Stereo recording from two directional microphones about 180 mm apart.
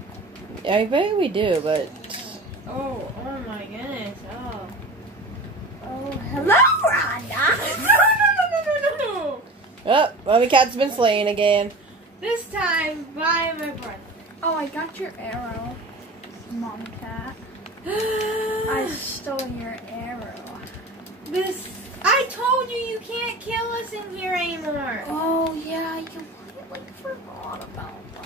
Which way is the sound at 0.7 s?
30° right (ahead or behind).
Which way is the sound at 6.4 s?
10° left (ahead or behind).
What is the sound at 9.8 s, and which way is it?
A woman's voice, 30° right (ahead or behind).